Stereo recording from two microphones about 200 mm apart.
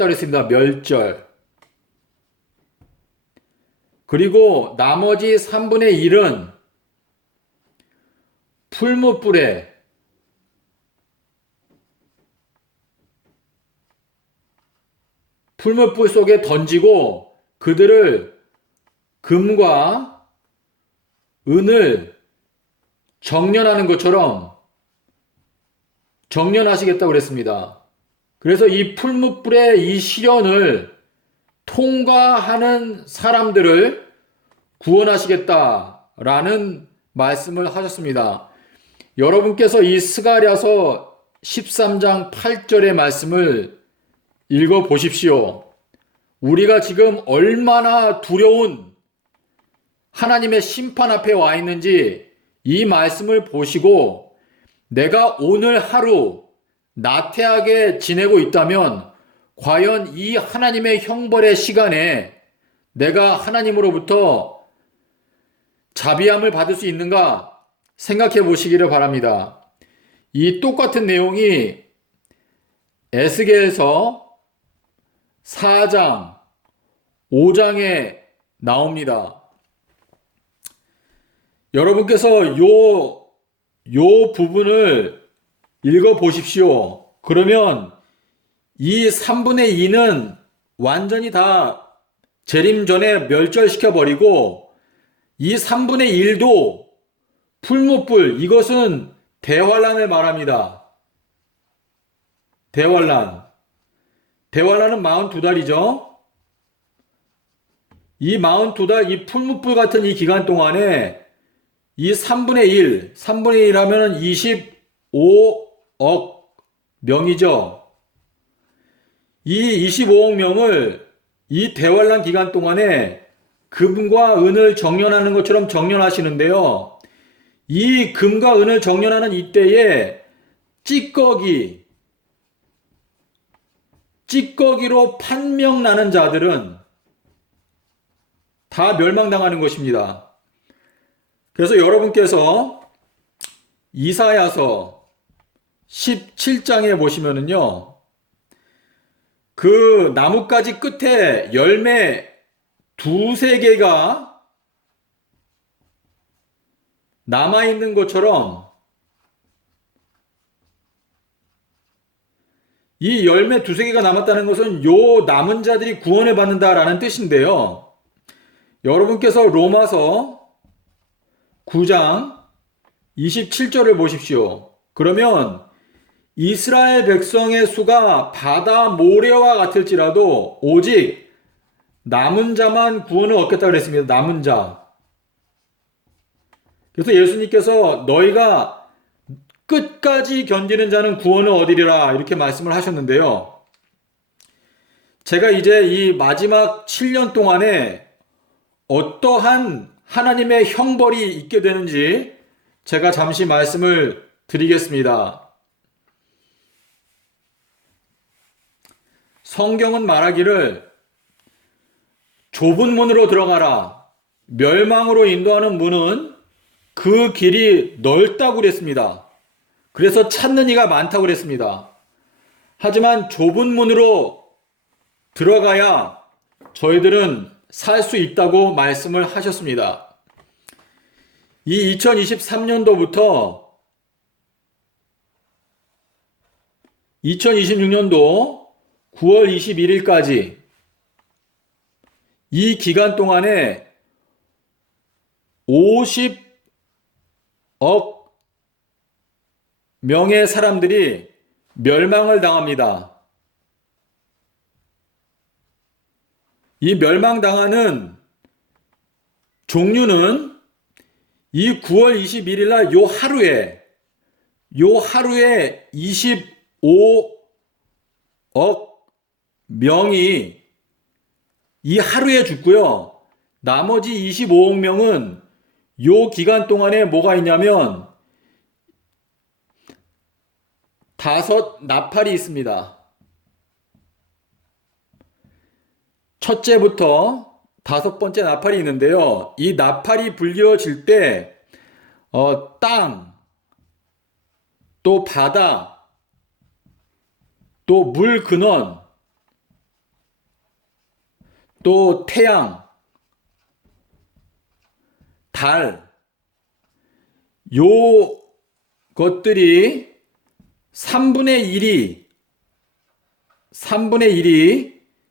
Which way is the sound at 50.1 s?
50° left (ahead or behind).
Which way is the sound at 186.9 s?
50° left (ahead or behind).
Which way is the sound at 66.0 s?
50° left (ahead or behind).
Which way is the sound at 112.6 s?
55° left (ahead or behind).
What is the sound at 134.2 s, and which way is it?
Speech, 50° left (ahead or behind).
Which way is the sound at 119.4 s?
55° left (ahead or behind).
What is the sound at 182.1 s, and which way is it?
Speech, 55° left (ahead or behind).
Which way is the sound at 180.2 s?
50° left (ahead or behind).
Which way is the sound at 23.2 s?
50° left (ahead or behind).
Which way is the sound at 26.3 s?
50° left (ahead or behind).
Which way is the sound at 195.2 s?
55° left (ahead or behind).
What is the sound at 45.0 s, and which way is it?
A man's voice, 45° left (ahead or behind).